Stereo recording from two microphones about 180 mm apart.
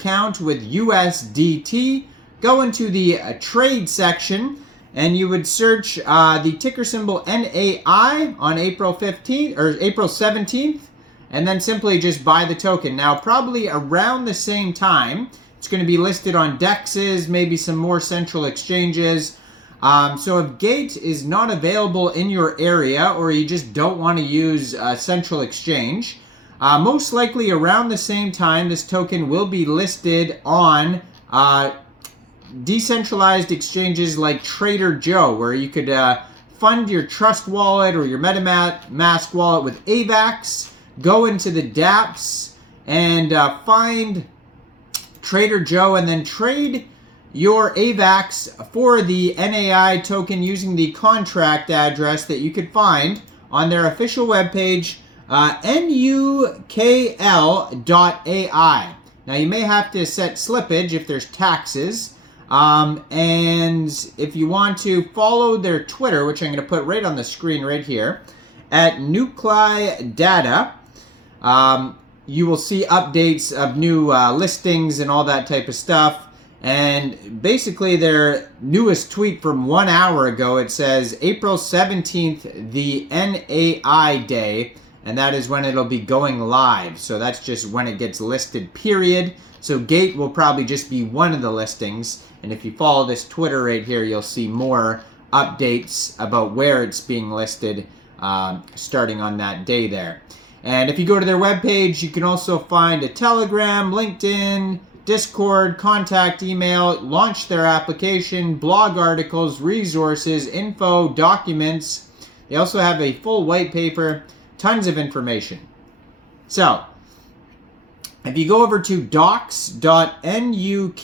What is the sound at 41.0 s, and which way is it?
Speech, 25° right (ahead or behind).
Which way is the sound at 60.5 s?
25° right (ahead or behind).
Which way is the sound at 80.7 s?
25° right (ahead or behind).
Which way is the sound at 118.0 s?
25° right (ahead or behind).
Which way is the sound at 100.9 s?
25° right (ahead or behind).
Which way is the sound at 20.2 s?
20° right (ahead or behind).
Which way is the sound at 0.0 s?
20° right (ahead or behind).